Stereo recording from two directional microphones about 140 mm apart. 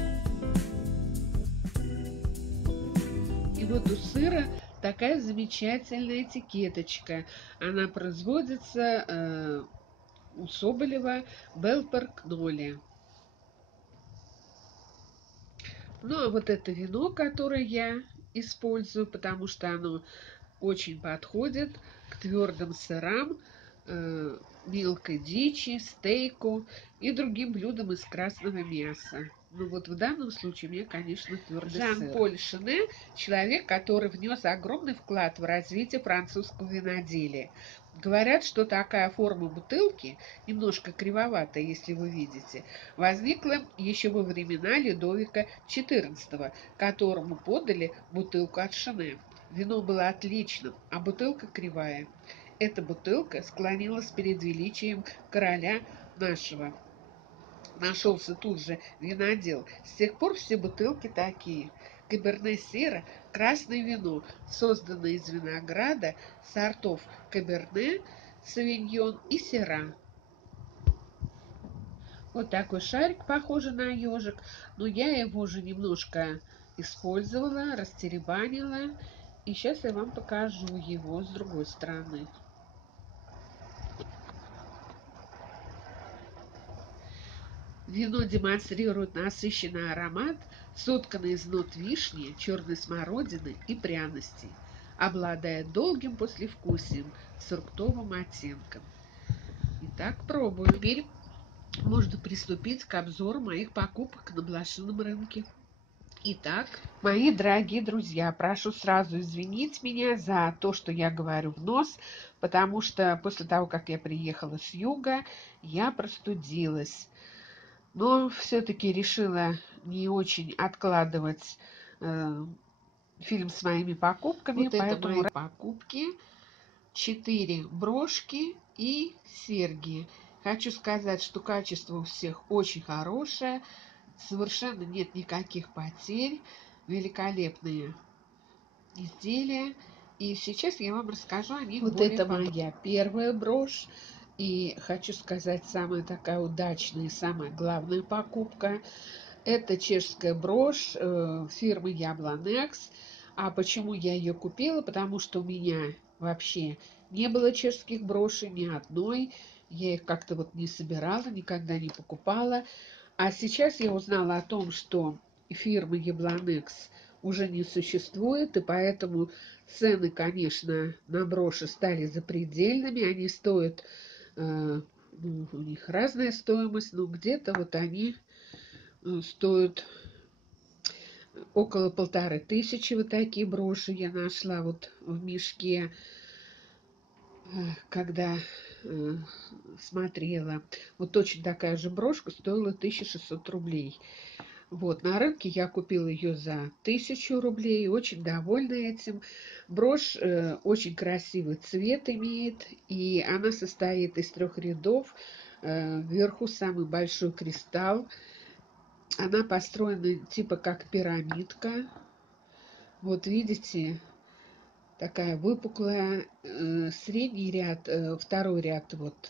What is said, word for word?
И вот у сыра такая замечательная этикеточка. Она производится э, у Соболева Белпер-Кнолли. Ну а вот это вино, которое я использую, потому что оно очень подходит к твердым сырам, э, мелкой дичи, стейку и другим блюдам из красного мяса. Ну вот в данном случае мне, конечно, твердый сыр. Жан-Поль Шене – человек, который внес огромный вклад в развитие французского виноделия. Говорят, что такая форма бутылки, немножко кривоватая, если вы видите, возникла еще во времена Людовика четырнадцатого, которому подали бутылку от Шене. Вино было отличным, а бутылка кривая. Эта бутылка склонилась перед величием короля нашего. Нашелся тут же винодел. С тех пор все бутылки такие. Каберне Сира – красное вино, созданное из винограда, сортов Каберне, Савиньон и Сира. Вот такой шарик, похожий на ежик, но я его уже немножко использовала, растеребанила. И сейчас я вам покажу его с другой стороны. Вино демонстрирует насыщенный аромат, сотканный из нот вишни, черной смородины и пряностей, обладает долгим послевкусием с фруктовым оттенком. Итак, пробую. Теперь можно приступить к обзору моих покупок на блошином рынке. Итак, мои дорогие друзья, прошу сразу извинить меня за то, что я говорю в нос, потому что после того, как я приехала с юга, я простудилась. Но все-таки решила не очень откладывать э, фильм с моими покупками. Вот поэтому это мои покупки. Четыре брошки и серьги. Хочу сказать, что качество у всех очень хорошее. Совершенно нет никаких потерь. Великолепные изделия. И сейчас я вам расскажу о них. Вот это моя первая брошь. И хочу сказать, самая такая удачная и самая главная покупка – это чешская брошь э, фирмы Яблонекс. А почему я ее купила? Потому что у меня вообще не было чешских брошей, ни одной. Я их как-то вот не собирала, никогда не покупала. А сейчас я узнала о том, что фирмы Яблонекс уже не существует, и поэтому цены, конечно, на броши стали запредельными. Они стоят... Ну, у них разная стоимость, но где-то вот они стоят около полторы тысячи. Вот такие броши я нашла вот в мешке, когда э, смотрела. Вот точно такая же брошка стоила тысячу шестьсот рублей. Вот, на рынке я купила ее за тысячу рублей, очень довольна этим. Брошь э, очень красивый цвет имеет, и она состоит из трех рядов. Э, вверху самый большой кристалл. Она построена типа как пирамидка. Вот видите, такая выпуклая. Э, средний ряд, э, второй ряд вот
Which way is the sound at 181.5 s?
25° right (ahead or behind).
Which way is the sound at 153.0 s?
25° right (ahead or behind).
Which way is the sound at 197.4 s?
20° right (ahead or behind).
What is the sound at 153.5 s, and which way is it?
Speech, 25° right (ahead or behind).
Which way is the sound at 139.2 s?
10° right (ahead or behind).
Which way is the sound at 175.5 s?
20° right (ahead or behind).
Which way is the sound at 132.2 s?
10° right (ahead or behind).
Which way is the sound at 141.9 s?
25° right (ahead or behind).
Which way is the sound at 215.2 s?
25° right (ahead or behind).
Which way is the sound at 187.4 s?
20° right (ahead or behind).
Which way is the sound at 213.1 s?
25° right (ahead or behind).